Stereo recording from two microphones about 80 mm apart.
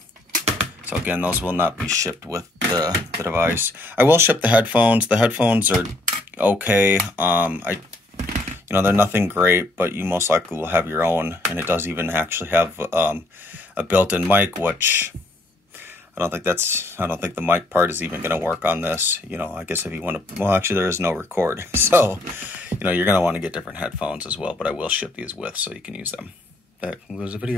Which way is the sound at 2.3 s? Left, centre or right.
Right.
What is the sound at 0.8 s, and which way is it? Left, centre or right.
Speech, centre.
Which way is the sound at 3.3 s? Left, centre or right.
Right.